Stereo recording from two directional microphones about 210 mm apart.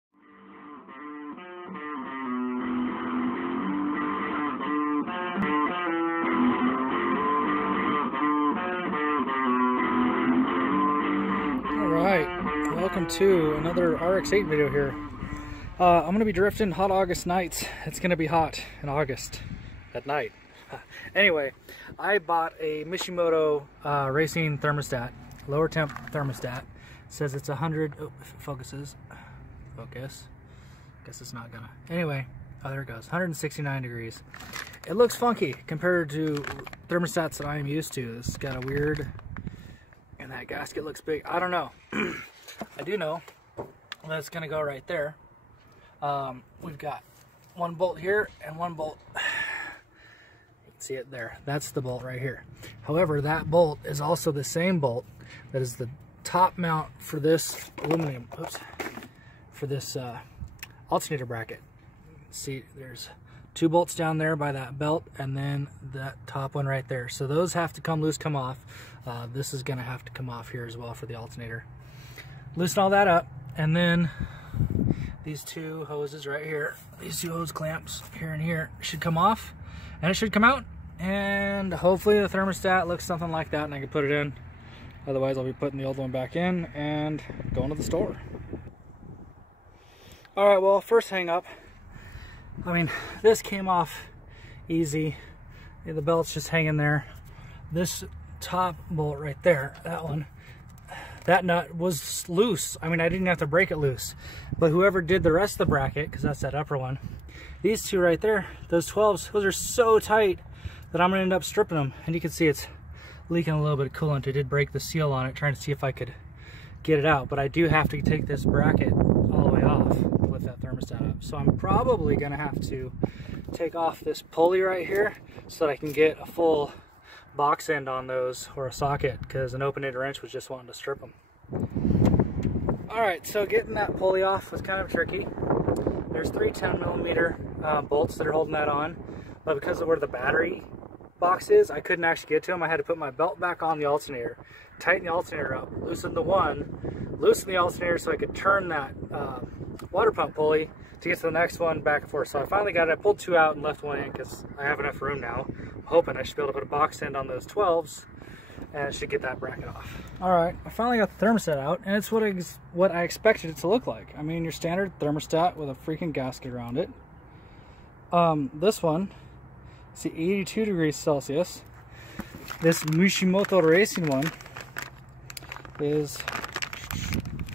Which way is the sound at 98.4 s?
5° left (ahead or behind).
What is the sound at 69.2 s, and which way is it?
Speech, 15° right (ahead or behind).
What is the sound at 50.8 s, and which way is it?
Speech, 10° left (ahead or behind).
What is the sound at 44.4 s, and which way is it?
Speech, centre (ahead or behind).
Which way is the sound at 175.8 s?
5° left (ahead or behind).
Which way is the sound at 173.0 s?
10° left (ahead or behind).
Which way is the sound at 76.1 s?
Centre (ahead or behind).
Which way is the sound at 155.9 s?
10° left (ahead or behind).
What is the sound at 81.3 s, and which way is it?
Speech, 15° left (ahead or behind).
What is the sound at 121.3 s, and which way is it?
Speech, 10° left (ahead or behind).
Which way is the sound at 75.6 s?
10° right (ahead or behind).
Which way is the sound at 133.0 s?
5° left (ahead or behind).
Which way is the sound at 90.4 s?
5° left (ahead or behind).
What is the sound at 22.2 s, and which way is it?
Speech, 15° left (ahead or behind).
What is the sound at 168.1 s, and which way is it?
Speech, 10° left (ahead or behind).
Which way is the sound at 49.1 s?
15° left (ahead or behind).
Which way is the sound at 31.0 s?
10° left (ahead or behind).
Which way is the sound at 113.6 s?
Centre (ahead or behind).